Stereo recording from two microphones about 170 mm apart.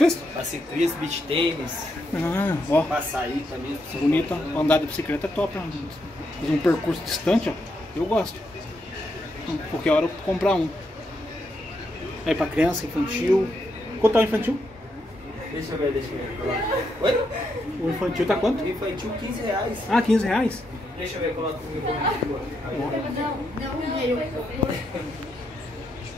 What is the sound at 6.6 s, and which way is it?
Speech, 5° left (ahead or behind).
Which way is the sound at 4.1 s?
10° left (ahead or behind).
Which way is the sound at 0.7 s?
45° right (ahead or behind).